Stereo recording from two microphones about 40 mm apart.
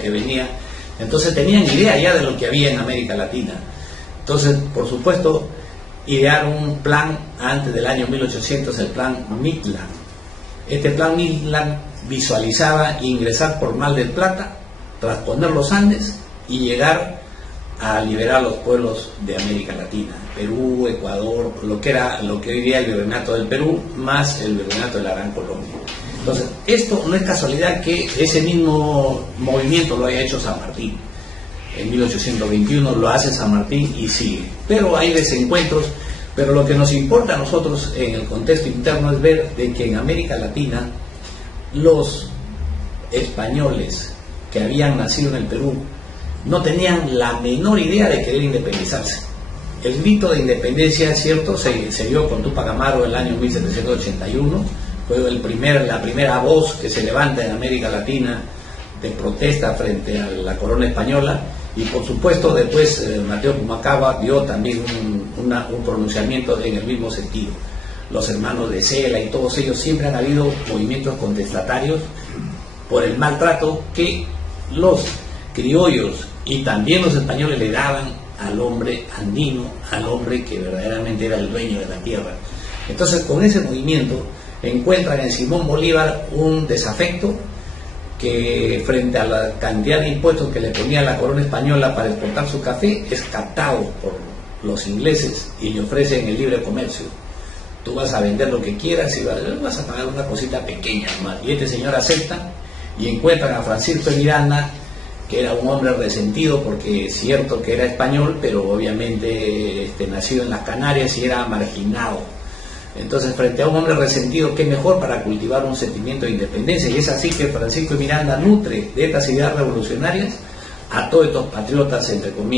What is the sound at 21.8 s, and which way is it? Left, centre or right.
Speech, centre.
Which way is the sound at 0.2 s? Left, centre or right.
Centre.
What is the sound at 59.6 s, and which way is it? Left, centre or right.
Speech, centre.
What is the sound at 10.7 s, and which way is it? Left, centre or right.
A man's voice, centre.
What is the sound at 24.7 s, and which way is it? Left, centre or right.
A man's voice, centre.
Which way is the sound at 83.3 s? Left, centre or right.
Left.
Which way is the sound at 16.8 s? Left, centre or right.
Centre.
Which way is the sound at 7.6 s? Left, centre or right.
Left.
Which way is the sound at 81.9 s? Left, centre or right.
Centre.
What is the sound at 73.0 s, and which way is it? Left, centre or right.
A man's voice, centre.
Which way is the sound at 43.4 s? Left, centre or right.
Centre.